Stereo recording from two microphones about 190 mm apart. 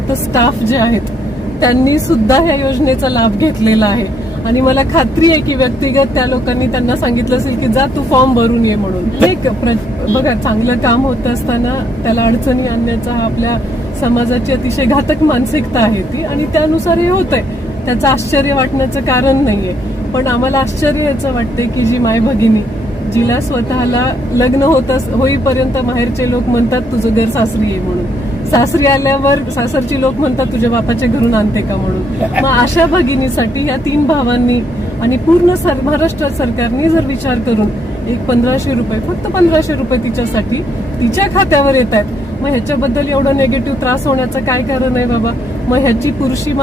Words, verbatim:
Staff जे आहेत त्यांनी सुद्धा ह्या योजनेचा लाभ घेतलेला आहे आणि मला खात्री आहे की व्यक्तिगत त्या लोकांनी त्यांना सांगितलं असेल की जा तू फॉर्म भरून ये म्हणून. एक बघा, चांगलं काम होत असताना त्याला अडचणी आणण्याचा आपल्या समाजाची अतिशय घातक मानसिकता आहे ती, आणि त्यानुसार हे होत आहे. त्याचं आश्चर्य वाटण्याचं कारण नाहीये. पण आम्हाला आश्चर्य याचं वाटतंय की जी माय भगिनी जिला स्वतःला लग्न होत होईपर्यंत माहेरचे लोक म्हणतात तुझं घर सासरी आहे म्हणून, सासरी आल्यावर सासरची लोक म्हणतात तुझ्या बापाच्या घरून आणते का म्हणून, मग अशा भगिनीसाठी या तीन भावांनी आणि पूर्ण महाराष्ट्र सरकारने जर विचार करून एक पंधराशे रुपये फक्त पंधराशे रुपये तिच्यासाठी तिच्या खात्यावर येत आहेत. मग ह्याच्याबद्दल एवढं निगेटिव्ह त्रास होण्याचं काय कारण आहे बाबा? मग ह्याची पुरुषी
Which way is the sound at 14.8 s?
15° left (ahead or behind).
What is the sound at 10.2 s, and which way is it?
Speech, 15° left (ahead or behind).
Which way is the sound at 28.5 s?
15° left (ahead or behind).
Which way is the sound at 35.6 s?
15° left (ahead or behind).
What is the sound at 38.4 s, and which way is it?
Speech, 15° left (ahead or behind).